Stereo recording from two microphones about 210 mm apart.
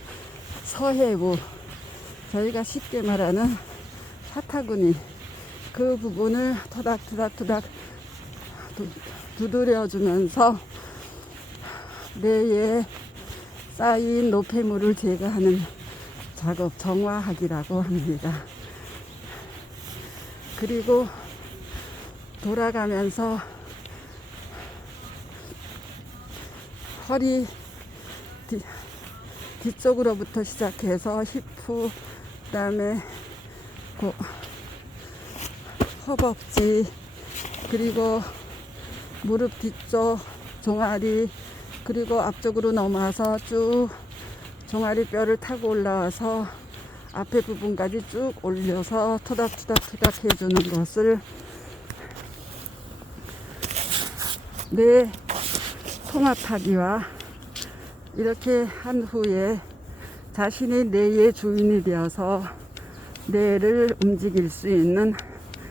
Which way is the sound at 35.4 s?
25° left (ahead or behind).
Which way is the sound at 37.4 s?
35° left (ahead or behind).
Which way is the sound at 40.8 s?
15° left (ahead or behind).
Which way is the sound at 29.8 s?
15° left (ahead or behind).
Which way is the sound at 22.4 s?
15° left (ahead or behind).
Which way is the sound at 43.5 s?
25° left (ahead or behind).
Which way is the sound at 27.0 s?
25° left (ahead or behind).